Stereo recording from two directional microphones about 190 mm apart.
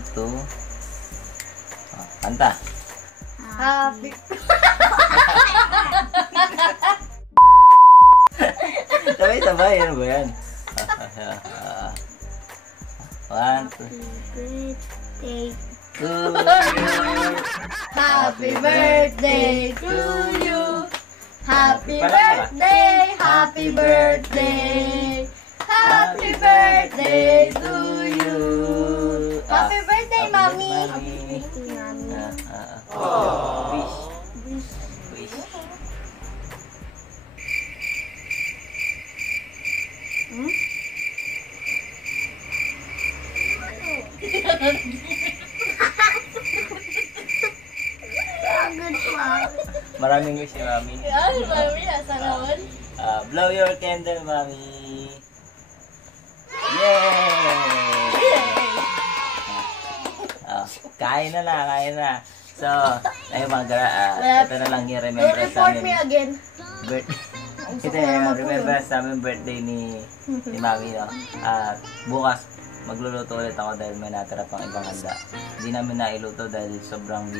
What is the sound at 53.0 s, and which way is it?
Speech, 25° left (ahead or behind).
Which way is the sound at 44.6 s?
Centre (ahead or behind).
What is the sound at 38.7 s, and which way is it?
Cricket, centre (ahead or behind).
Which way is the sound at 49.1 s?
Centre (ahead or behind).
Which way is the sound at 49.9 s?
20° left (ahead or behind).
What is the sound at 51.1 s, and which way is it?
A woman's voice, 25° right (ahead or behind).